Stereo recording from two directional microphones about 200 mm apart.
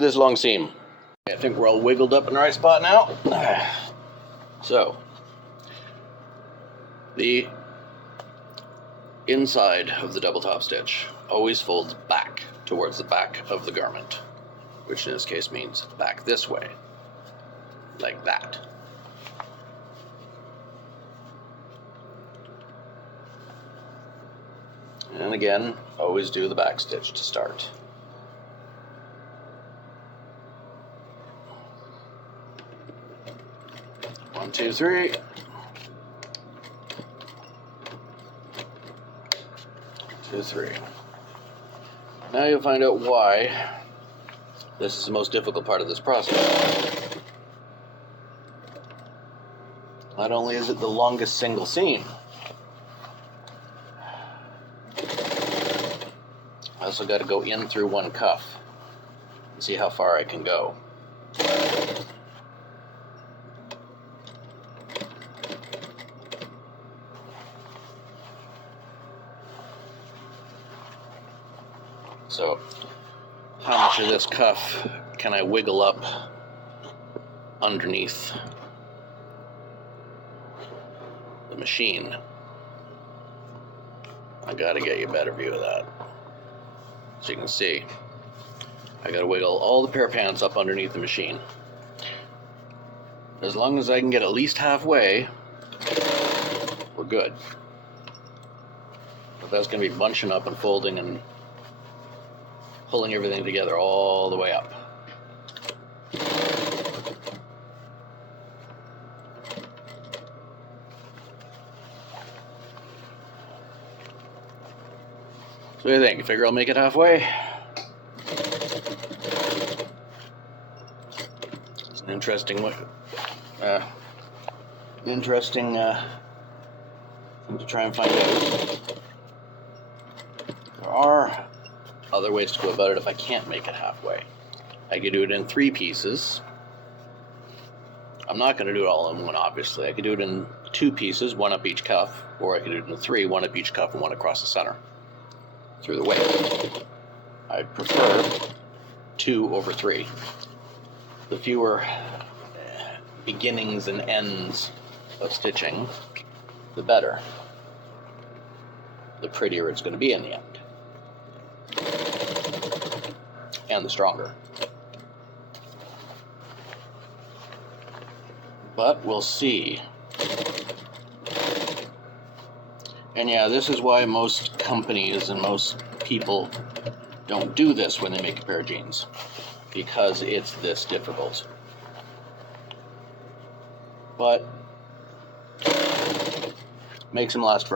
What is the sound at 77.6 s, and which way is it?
Speech, 35° right (ahead or behind).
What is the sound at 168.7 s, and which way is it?
Speech, 30° right (ahead or behind).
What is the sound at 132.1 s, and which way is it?
Speech, 35° right (ahead or behind).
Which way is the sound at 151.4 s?
35° right (ahead or behind).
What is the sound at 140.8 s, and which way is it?
Speech, 35° right (ahead or behind).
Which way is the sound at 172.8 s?
30° right (ahead or behind).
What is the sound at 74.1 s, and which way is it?
Speech, 45° right (ahead or behind).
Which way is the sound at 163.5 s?
30° right (ahead or behind).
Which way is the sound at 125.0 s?
30° right (ahead or behind).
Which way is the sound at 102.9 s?
40° right (ahead or behind).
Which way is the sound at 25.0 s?
15° right (ahead or behind).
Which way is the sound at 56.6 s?
20° right (ahead or behind).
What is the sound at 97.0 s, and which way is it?
Speech, 35° right (ahead or behind).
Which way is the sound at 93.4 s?
35° right (ahead or behind).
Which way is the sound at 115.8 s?
40° right (ahead or behind).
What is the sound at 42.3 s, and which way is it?
Speech, 25° right (ahead or behind).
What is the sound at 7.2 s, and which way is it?
Speech, 45° right (ahead or behind).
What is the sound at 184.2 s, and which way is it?
Speech, 35° right (ahead or behind).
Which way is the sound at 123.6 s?
35° right (ahead or behind).